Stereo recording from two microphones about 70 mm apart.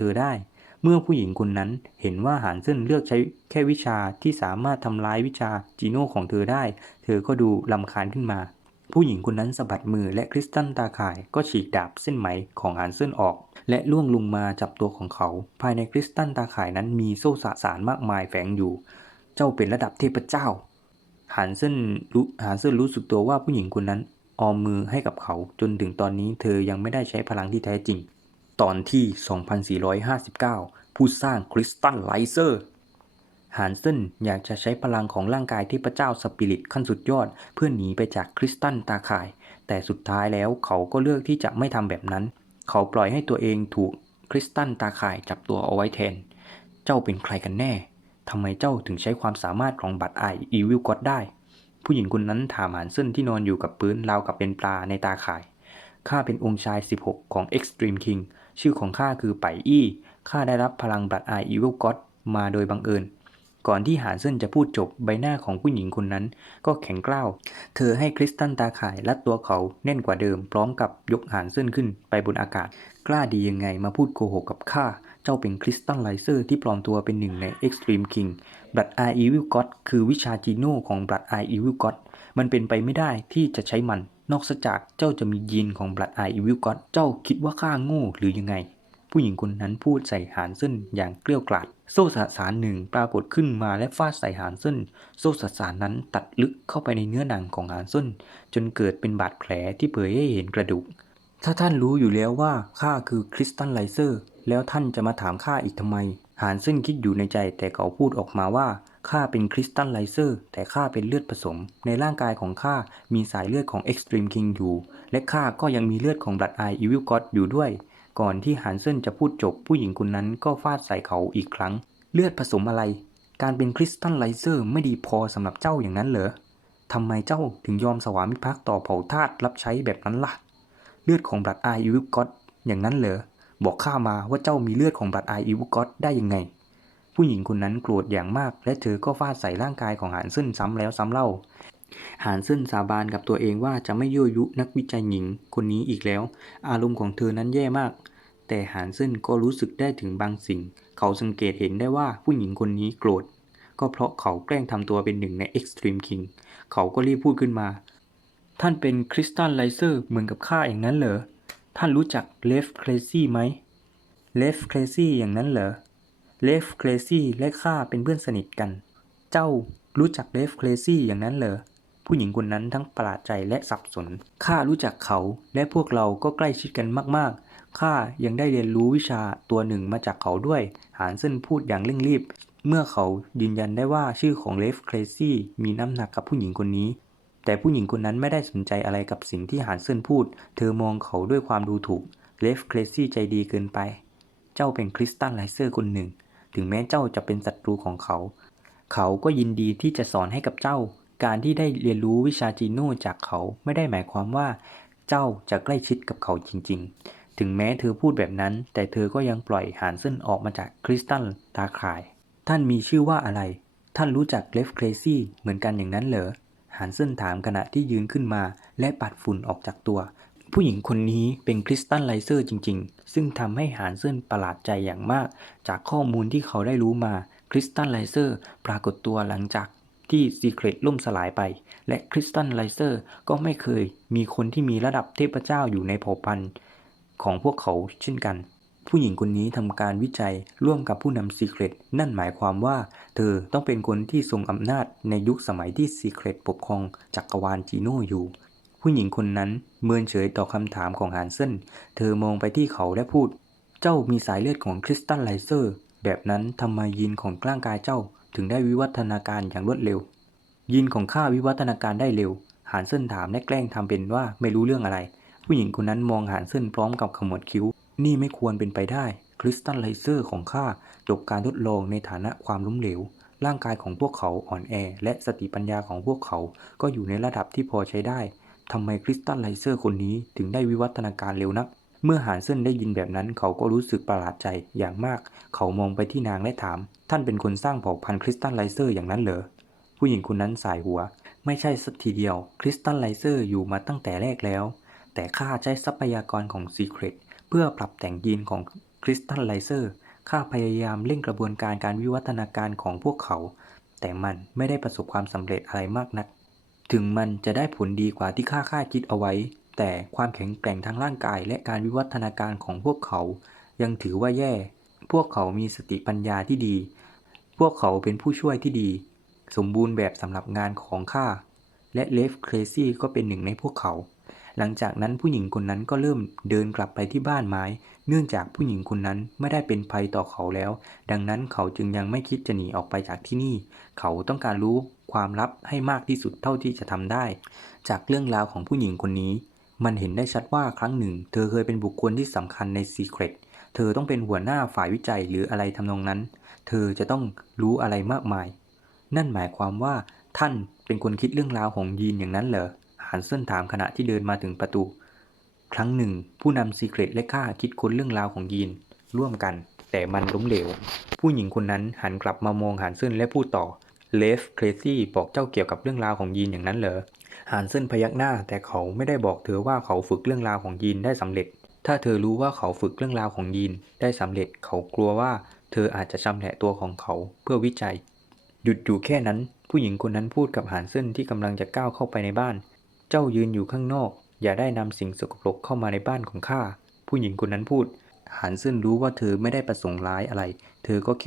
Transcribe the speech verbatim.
เธอได้เมื่อผู้หญิงคนนั้นเห็นว่าหานเซินเลือกใช้แค่วิชาที่สามารถทำลายวิชาจีโน่ของเธอได้เธอก็ดูรำคาญขึ้นมาผู้หญิงคนนั้นสะบัดมือและคริสตัลตาข่ายก็ฉีกดาบเส้นไหมของหานเซินออกและล่วงลงมาจับตัวของเขาภายในคริสตัลตาข่ายนั้นมีโซ่สสารมากมายแฝงอยู่เจ้าเป็นระดับเทพเจ้าหานเซินรู้หานเซินรู้สึกตัวว่าผู้หญิงคนนั้นออมมือให้กับเขาจนถึงตอนนี้เธอยังไม่ได้ใช้พลังที่แท้จริงตอนที่สองพันสี่ร้อยห้าสิบเก้าผู้สร้างคริสตัลไลเซอร์หานเซินอยากจะใช้พลังของร่างกายเทพเจ้าสปิริตขั้นสุดยอดเพื่อหนีไปจากคริสตัลตาข่ายแต่สุดท้ายแล้วเขาก็เลือกที่จะไม่ทำแบบนั้นเขาปล่อยให้ตัวเองถูกคริสตัลตาข่ายจับตัวเอาไว้แทนเจ้าเป็นใครกันแน่ทำไมเจ้าถึงใช้ความสามารถของบัตรไออีวิลก็อดได้ผู้หญิงคนนั้นถามหานเซินที่นอนอยู่กับพื้นราวกับเป็นปลาในตาข่ายข้าเป็นองค์ชายสิบหกของ Extreme King ชื่อของข้าคือไปอี้ข้าได้รับพลังบัตรไออีวิลก็อดมาโดยบังเอิญก่อนที่หานเซินจะพูดจบใบหน้าของผู้หญิงคนนั้นก็แข็งกร้าวเธอให้คริสตัลตาข่ายรัดตัวเขาแน่นกว่าเดิมพร้อมกับยกหานเซินขึ้นไปบนอากาศกล้าดียังไงมาพูดโกหกกับข้าเจ้าเป็นคริสตัลไลเซอร์ที่ปลอมตัวเป็นหนึ่งใน Extreme King Blood Eye Evil God คือวิชาจีโน่ของ Blood Eye Evil God มันเป็นไปไม่ได้ที่จะใช้มันนอกจากเจ้าจะมียีนของ Blood Eye Evil God เจ้าคิดว่าข้าโง่หรือยังไงผู้หญิงคนนั้นพูดใส่หานเซินอย่างเกลี้ยกล่อมโซ่สสารหนึ่งปรากฏขึ้นมาและฟาดใส่หานเซินโซ่สสารนั้นตัดลึกเข้าไปในเนื้อหนังของหานเซินจนเกิดเป็นบาดแผลที่เผยให้เห็นกระดูกถ้าท่านรู้อยู่แล้วว่าข้าคือคริสตัลไลเซอร์แล้วท่านจะมาถามข้าอีกทำไมหานเซินคิดอยู่ในใจแต่เขาพูดออกมาว่าข้าเป็นคริสตัลไลเซอร์แต่ข้าเป็นเลือดผสมในร่างกายของข้ามีสายเลือดของ Extreme King อยู่และข้าก็ยังมีเลือดของ Blood Eye Evil God อยู่ด้วยก่อนที่หานเซินจะพูดจบผู้หญิงคนนั้นก็ฟาดใส่เขาอีกครั้งเลือดผสมอะไรการเป็นคริสตัลไลเซอร์ไม่ดีพอสำหรับเจ้าอย่างนั้นเหรอทำไมเจ้าถึงยอมสวามิภักดิ์ต่อเผ่าทาสรับใช้แบบนั้นล่ะเลือดของ Blood Eye Evil God อย่างนั้นเหรอบอกข้ามาว่าเจ้ามีเลือดของ Blood Eye Evil God ได้ยังไงผู้หญิงคนนั้นโกรธอย่างมากและเธอก็ฟาดใส่ร่างกายของหานเซินซ้ำแล้วซ้ำเล่าหานเซินสาบานกับตัวเองว่าจะไม่ยั่วยุนักวิจัยหญิงคนนี้อีกแล้วอารมณ์ของเธอนั้นแย่มากแต่หานเซินก็รู้สึกได้ถึงบางสิ่งเขาสังเกตเห็นได้ว่าผู้หญิงคนนี้โกรธก็เพราะเขาแกล้งทำตัวเป็นหนึ่งใน Extreme King เขาก็รีบพูดขึ้นมาท่านเป็นคริสตัลไลเซอร์เหมือนกับข้าอย่างนั้นเหรอท่านรู้จักเลฟเครซี่ไหมเลฟเครซี่อย่างนั้นเหรอเลฟเครซี่และข้าเป็นเพื่อนสนิทกันเจ้ารู้จักเลฟเครซี่อย่างนั้นเหรอผู้หญิงคนนั้นทั้งประหลาดใจและสับสนข้ารู้จักเขาและพวกเราก็ใกล้ชิดกันมากๆข้ายังได้เรียนรู้วิชาตัวหนึ่งมาจากเขาด้วยหานเซินพูดอย่างเร่งรีบเมื่อเขายืนยันได้ว่าชื่อของเลฟเครซี่มีน้ำหนักกับผู้หญิงคนนี้แต่ผู้หญิงคนนั้นไม่ได้สนใจอะไรกับสิ่งที่หานเซินพูดเธอมองเขาด้วยความดูถูกเลฟเครซี่ใจดีเกินไปเจ้าเป็นคริสตัลไลเซอร์คนหนึ่งถึงแม้เจ้าจะเป็นศัตรูของเขา เขาก็ยินดีที่จะสอนให้กับเจ้าการที่ได้เรียนรู้วิชาจีโน่จากเขาไม่ได้หมายความว่าเจ้าจะใกล้ชิดกับเขาจริงๆถึงแม้เธอพูดแบบนั้นแต่เธอก็ยังปล่อยหานเซินออกมาจากคริสตัลตาข่ายท่านมีชื่อว่าอะไรท่านรู้จักเลฟเครซี่เหมือนกันอย่างนั้นเหรอหานเซินถามขณะที่ยืนขึ้นมาและปัดฝุ่นออกจากตัวผู้หญิงคนนี้เป็นคริสตัลไลเซอร์จริงๆซึ่งทำให้หานเซินประหลาดใจอย่างมากจากข้อมูลที่เขาได้รู้มาคริสตัลไลเซอร์ปรากฏตัวหลังจากที่ซีเครตล่มสลายไปและคริสตัลไลเซอร์ก็ไม่เคยมีคนที่มีระดับเทพเจ้าอยู่ในเผ่าพันธุ์ของพวกเขาเช่นกันผู้หญิงคนนี้ทำการวิจัยร่วมกับผู้นำซีเครตนั่นหมายความว่าเธอต้องเป็นคนที่ทรงอำนาจในยุคสมัยที่ซีเครตปกครองจักรวาลจีโน่อยู่ผู้หญิงคนนั้นเมินเฉยต่อคำถามของหานเซินเธอมองไปที่เขาและพูดเจ้ามีสายเลือดของคริสตัลไลเซอร์แบบนั้นทำไมยีนของร่างกายเจ้าถึงได้วิวัฒนาการอย่างรวดเร็วยีนของข้าวิวัฒนาการได้เร็วหานเซินถามและแกล้งทำเป็นว่าไม่รู้เรื่องอะไรผู้หญิงคนนั้นมองหานเซินพร้อมกับขมวดคิ้วนี่ไม่ควรเป็นไปได้คริสตัลไลเซอร์ของข้าจบการทดลองในฐานะความล้มเหลวร่างกายของพวกเขาอ่อนแอและสติปัญญาของพวกเขาก็อยู่ในระดับที่พอใช้ได้ทำไมคริสตัลไลเซอร์คนนี้ถึงได้วิวัฒนาการเร็วนักเมื่อหานเซินได้ยินแบบนั้นเขาก็รู้สึกประหลาดใจอย่างมากเขามองไปที่นางและถามท่านเป็นคนสร้างเผ่าพันธุ์คริสตัลไลเซอร์อย่างนั้นเหรอผู้หญิงคนนั้นสายหัวไม่ใช่สักทีเดียวคริสตัลไลเซอร์อยู่มาตั้งแต่แรกแล้วแต่ข้าใช้ทรัพยากรของซีเครตเพื่อปรับแต่งยีนของคริสตัลไลเซอร์ข้าพยายามเร่งกระบวนการการวิวัฒนาการของพวกเขาแต่มันไม่ได้ประสบความสำเร็จอะไรมากนักถึงมันจะได้ผลดีกว่าที่ข้าคาดคิดเอาไว้แต่ความแข็งแกร่งทางร่างกายและการวิวัฒนาการของพวกเขายังถือว่าแย่พวกเขามีสติปัญญาที่ดีพวกเขาเป็นผู้ช่วยที่ดีสมบูรณ์แบบสำหรับงานของข้าและเลฟเครซี่ก็เป็นหนึ่งในพวกเขาหลังจากนั้นผู้หญิงคนนั้นก็เริ่มเดินกลับไปที่บ้านไม้เนื่องจากผู้หญิงคนนั้นไม่ได้เป็นภัยต่อเขาแล้วดังนั้นเขาจึงยังไม่คิดจะหนีออกไปจากที่นี่เขาต้องการรู้ความลับให้มากที่สุดเท่าที่จะทำได้จากเรื่องราวของผู้หญิงคนนี้มันเห็นได้ชัดว่าครั้งหนึ่งเธอเคยเป็นบุคคลที่สำคัญในซีเครตเธอต้องเป็นหัวหน้าฝ่ายวิจัยหรืออะไรทำนองนั้นเธอจะต้องรู้อะไรมากมายนั่นหมายความว่าท่านเป็นคนคิดเรื่องราวของยีนอย่างนั้นเหรอหานเซินถามขณะที่เดินมาถึงประตูครั้งหนึ่งผู้นำซีเครตและข้าคิดค้นเรื่องราวของยีนร่วมกันแต่มันล้มเหลวผู้หญิงคนนั้นหันกลับมามองหานเซินและพูดต่อเลฟเครซี่บอกเจ้าเกี่ยวกับเรื่องราวของยีนอย่างนั้นเหรอหานเซินพยักหน้าแต่เขาไม่ได้บอกเธอว่าเขาฝึกเรื่องราวของยีนได้สำเร็จถ้าเธอรู้ว่าเขาฝึกเรื่องราวของยีนได้สำเร็จเขากลัวว่าเธออาจจะชำแหละตัวของเขาเพื่อวิจัยหยุดอยู่แค่นั้นผู้หญิงคนนั้นพูดกับหานเซินที่กำลังจะก้าวเข้าไปในบ้านเจ้ายืนอยู่ข้างนอกอย่าได้นำสิ่งสกปรกเข้ามาในบ้านของข้าผู้หญิงคนนั้นพูดหานเซินรู้ว่าเธอไม่ได้ประสงค์ร้ายอะไรเธอก็แค่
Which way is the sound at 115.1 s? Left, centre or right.
Right.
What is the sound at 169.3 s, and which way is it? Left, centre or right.
Speech, right.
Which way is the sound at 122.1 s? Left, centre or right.
Right.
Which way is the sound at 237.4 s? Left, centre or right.
Right.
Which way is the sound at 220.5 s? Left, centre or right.
Right.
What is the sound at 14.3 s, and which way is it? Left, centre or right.
A man's voice, right.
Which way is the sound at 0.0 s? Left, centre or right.
Right.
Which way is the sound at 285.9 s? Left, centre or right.
Right.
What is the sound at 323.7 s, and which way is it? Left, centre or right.
Speech, right.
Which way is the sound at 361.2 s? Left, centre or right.
Right.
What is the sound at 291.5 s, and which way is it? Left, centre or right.
Speech, right.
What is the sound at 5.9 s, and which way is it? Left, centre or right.
Speech, right.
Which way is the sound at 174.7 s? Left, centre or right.
Right.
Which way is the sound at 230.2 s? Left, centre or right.
Right.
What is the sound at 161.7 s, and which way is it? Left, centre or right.
Speech, right.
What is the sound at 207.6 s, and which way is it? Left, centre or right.
Speech, right.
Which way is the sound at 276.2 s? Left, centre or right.
Right.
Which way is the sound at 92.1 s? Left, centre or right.
Right.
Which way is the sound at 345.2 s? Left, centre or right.
Right.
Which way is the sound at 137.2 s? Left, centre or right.
Right.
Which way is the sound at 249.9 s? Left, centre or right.
Right.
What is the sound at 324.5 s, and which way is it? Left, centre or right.
Speech, right.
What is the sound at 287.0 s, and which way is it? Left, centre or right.
Speech, right.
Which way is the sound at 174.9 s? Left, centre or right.
Right.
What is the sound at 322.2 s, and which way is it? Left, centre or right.
Speech, right.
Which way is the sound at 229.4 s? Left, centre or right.
Right.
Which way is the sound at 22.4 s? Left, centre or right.
Right.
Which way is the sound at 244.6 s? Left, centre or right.
Right.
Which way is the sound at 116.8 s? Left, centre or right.
Right.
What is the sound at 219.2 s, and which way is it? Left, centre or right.
Speech, right.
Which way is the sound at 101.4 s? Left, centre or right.
Right.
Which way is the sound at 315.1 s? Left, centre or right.
Right.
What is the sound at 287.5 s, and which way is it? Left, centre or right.
Speech, right.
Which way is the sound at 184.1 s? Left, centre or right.
Right.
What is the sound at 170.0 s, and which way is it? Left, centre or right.
Speech, right.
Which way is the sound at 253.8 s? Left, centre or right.
Right.